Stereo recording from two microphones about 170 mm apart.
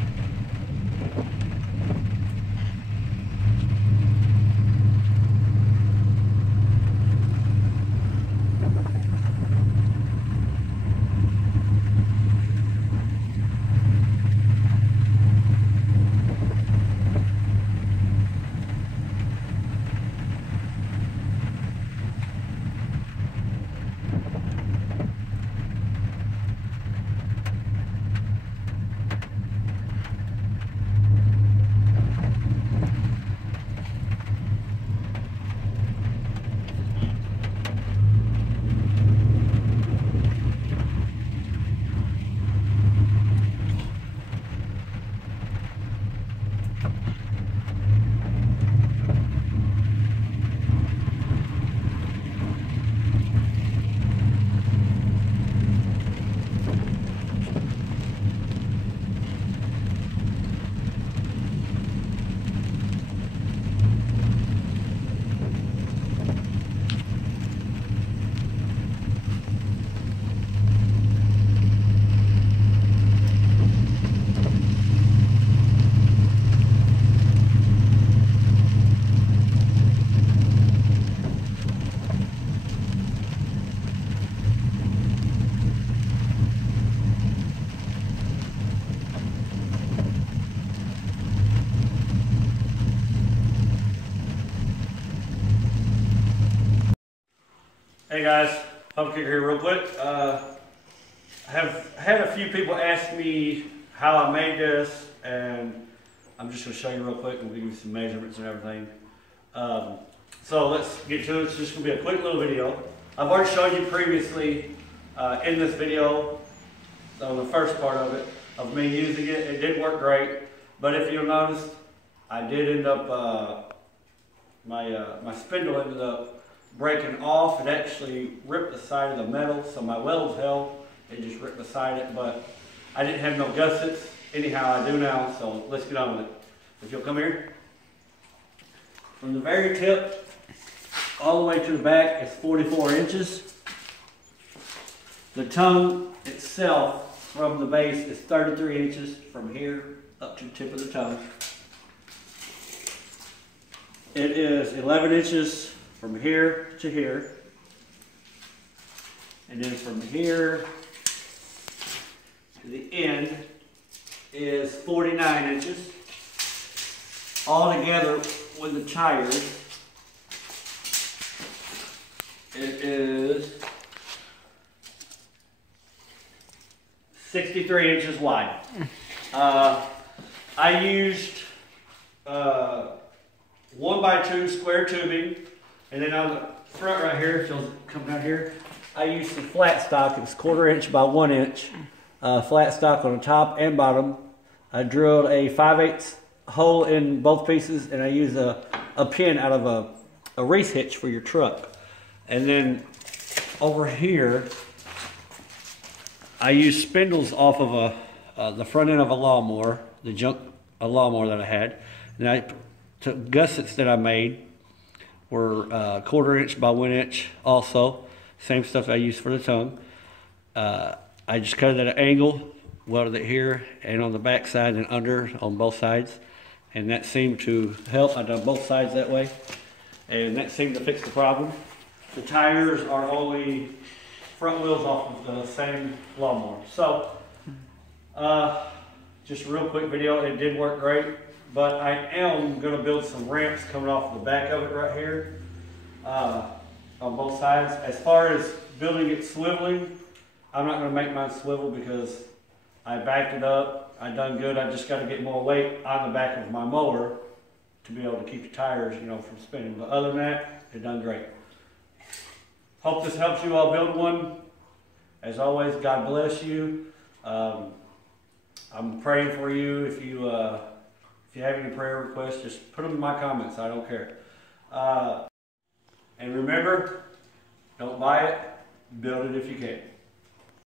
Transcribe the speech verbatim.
Hey guys, Pump Kicker here real quick. Uh, I have had a few people ask me how I made this, and I'm just going to show you real quick and give you some measurements and everything. Um, so let's get to it. It's just going to be a quick little video. I've already shown you previously uh, in this video, on the first part of it, of me using it. It did work great, but if you'll notice, I did end up, uh, my, uh, my spindle ended up breaking off. It actually ripped the side of the metal, so my welds held. It just ripped beside it, but I didn't have no gussets. Anyhow, I do now, so let's get on with it. If you'll come here. From the very tip all the way to the back is forty-four inches. The tongue itself from the base is thirty-three inches from here up to the tip of the tongue. It is eleven inches from here to here, and then from here to the end is forty-nine inches. All together with the tires, it is sixty-three inches wide. Uh, I used uh, one by two square tubing. And then on the front right here, if you'll come down here, I used some flat stock. It's quarter inch by one inch. Uh, flat stock on the top and bottom. I drilled a five eighths hole in both pieces, and I used a, a pin out of a, a race hitch for your truck. And then over here, I used spindles off of a uh, the front end of a lawnmower, the junk a lawnmower that I had. And I took gussets that I made. Were uh, quarter inch by one inch also. Same stuff I used for the tongue. Uh, I just cut it at an angle, welded it here and on the back side and under on both sides. And that seemed to help. I done both sides that way. And that seemed to fix the problem. The tires are only front wheels off of the same lawnmower. So, uh, just a real quick video. It did work great. But I am going to build some ramps coming off the back of it right here uh, on both sides. As far as building it swiveling, I'm not going to make mine swivel because I backed it up. I done good. I just got to get more weight on the back of my mower to be able to keep the tires, you know, from spinning. But other than that, it done great. Hope this helps you all build one. As always, God bless you. Um, I'm praying for you. If you... Uh, If you have any prayer requests, just put them in my comments. I don't care. Uh, and remember, don't buy it. Build it if you can.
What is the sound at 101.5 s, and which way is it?
A man's voice, centre (ahead or behind).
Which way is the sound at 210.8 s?
45° left (ahead or behind).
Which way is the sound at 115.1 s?
5° right (ahead or behind).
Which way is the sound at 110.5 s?
Centre (ahead or behind).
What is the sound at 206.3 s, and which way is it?
A man's voice, 60° left (ahead or behind).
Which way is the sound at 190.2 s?
30° left (ahead or behind).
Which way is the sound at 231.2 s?
50° left (ahead or behind).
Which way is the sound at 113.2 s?
Centre (ahead or behind).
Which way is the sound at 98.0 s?
Centre (ahead or behind).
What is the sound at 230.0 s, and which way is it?
Speech, 30° left (ahead or behind).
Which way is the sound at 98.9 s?
Centre (ahead or behind).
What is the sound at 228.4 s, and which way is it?
Speech, 60° left (ahead or behind).